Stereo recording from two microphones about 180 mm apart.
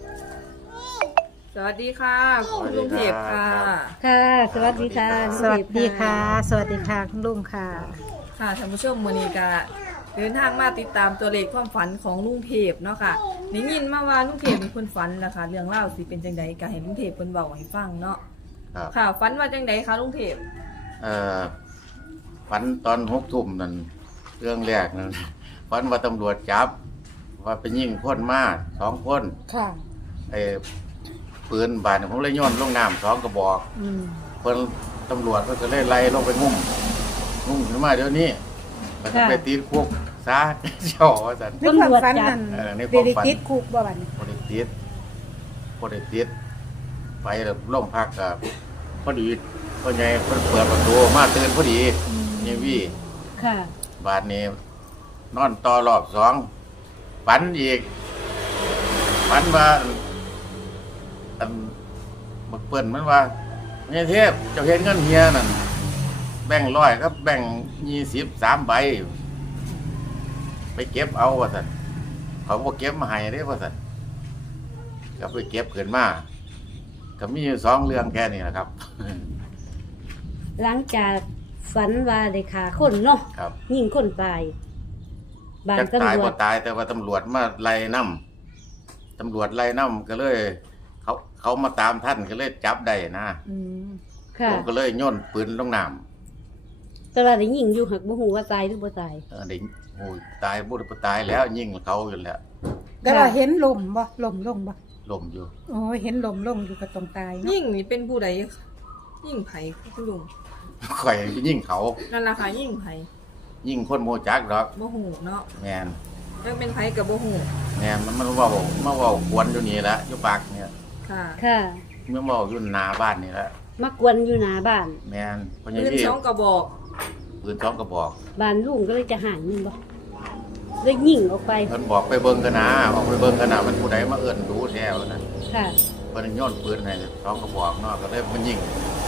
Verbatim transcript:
สวัสดีค่ะคุณลุงเทพค่ะค่ะสวัสดีค่ะสวัสดีค่ะสวัสดีค่ะคุณลุงค่ะค่ะท่านผู้ชมมื้อนี้ก็เดินทางมาติดตามตัวเลขความฝันของลุงเทพเนาะค่ะได้ยินมาว่าลุงเทพมีคนฝันนะคะเรื่องเล่าสิเป็นจังไดก็ให้ลุงเทพเพิ่นเว้าให้ฟังเนาะค่ะฝันว่าจังไดคะลุงเทพเอ่อฝันตอนหกทุ่มนั่นเรื่องแรกนั่นฝันว่าตำรวจจับว่าไปยิงคนมาสองคนค่ะไอ้ปืนบาดผมเลยย้อนลงน้ำสองกระบอกอืมเพิ่นตำรวจเพิ่นก็เลยไล่ลงไปงุ่มงุ่มขึ้นมาเดี๋ยวนี้มันไปติดคุกซะเจ้าว่าซั่นในความฝันนั่นในความฝันติดคุกบ่บัดนี้บ่ได้ติดบ่ได้ติดไปแล้วโรงพักก็พอดีพ่อใหญ่เพิ่นเปิดประตูมาตื่นพอดีนี่วี่ค่ะบาดนี้นอนต่อรอบสองฝันอีกฝันว่าอันบักเปิ้นมันว่าเนี่ยเทพเจ้าเห็นเงินเฮียนั่นแบ่งร้อยครับแบ่งยี่สิบสามใบไปเก็บเอาว่าสันเขาบอกเก็บมาให้ได้ว่าสันก็ไปเก็บขึ้นมาก็มีอยู่สองเรื่องแค่นี้นะครับหลังจากฝันว่าได้ฆ่าคนเนาะยิงคนตายบ้านตำรวจตายบ่ตายแต่ว่าตำรวจมาไล่น้ำตำรวจไล่น้ำก็เลยเขาเขามาตามท่านก็เลยจับได้นะผมก็เลยโยนปืนลงน้ำแต่ว่าได้ยิงอยู่หักบ่ฮู้ว่าตายหรือบ่ตายเออได้โอ้ยตายบ่ได้บ่ตายแล้วยิงเขาอยู่แล้วแต่ว่าเห็นลมบ่ลมลงบ่ลมอยู่โอ้ยเห็นลมลงอยู่ก็ต้องตายยิงนี่เป็นผู้ใดยิงไผคุณลุงข่อยยิงเขานั่นล่ะค่ะยิงไผยิงคนโมจักดอกบ่ฮู้เนาะแม่นจังเป็นไผก็บ่ฮู้แม่นมันมันเว้ามาเว้ากวนอยู่นี่ละอยู่ปากเนี่ยค่ะค่ะเมื่อเว้าอยู่หน้าบ้านนี่ละมากวนอยู่หน้าบ้านแม่นเพิ่นปืนสองกระบอกปืนสองกระบอกบ้านลุงก็เลยจะหายิงบ่เลยยิงออกไปเพิ่นบอกไปเบิ่งกันนะออกไปเบิ่งกันนะมันผู้ใดมาเอิ้นดูแท้แล้วนะค่ะเพิ่นโยนปืนให้สองกระบอกเนาะก็เลยมันยิง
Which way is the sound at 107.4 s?
75° left (ahead or behind).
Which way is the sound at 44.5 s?
Centre (ahead or behind).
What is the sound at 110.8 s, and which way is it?
Speech, centre (ahead or behind).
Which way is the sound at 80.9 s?
50° left (ahead or behind).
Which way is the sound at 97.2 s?
35° left (ahead or behind).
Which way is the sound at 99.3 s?
Centre (ahead or behind).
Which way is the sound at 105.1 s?
Centre (ahead or behind).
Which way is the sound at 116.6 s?
75° left (ahead or behind).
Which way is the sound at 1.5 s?
75° left (ahead or behind).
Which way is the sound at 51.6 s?
Centre (ahead or behind).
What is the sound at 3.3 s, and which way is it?
A woman's voice, 70° left (ahead or behind).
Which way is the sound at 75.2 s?
Centre (ahead or behind).